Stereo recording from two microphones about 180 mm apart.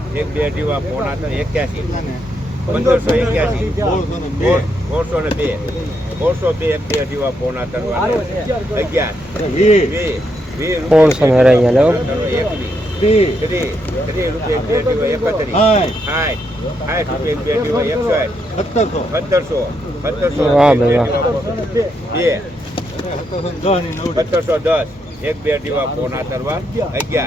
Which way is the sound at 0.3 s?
10° right (ahead or behind).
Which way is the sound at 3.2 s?
10° right (ahead or behind).